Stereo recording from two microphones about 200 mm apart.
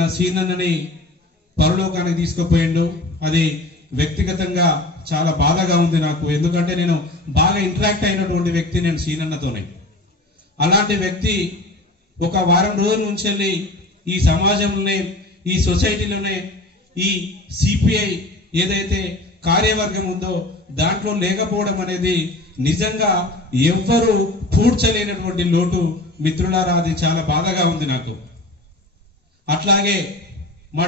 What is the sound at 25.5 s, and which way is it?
A man's voice, 55° left (ahead or behind).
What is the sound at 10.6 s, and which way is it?
A man's voice, 55° right (ahead or behind).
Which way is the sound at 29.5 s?
55° right (ahead or behind).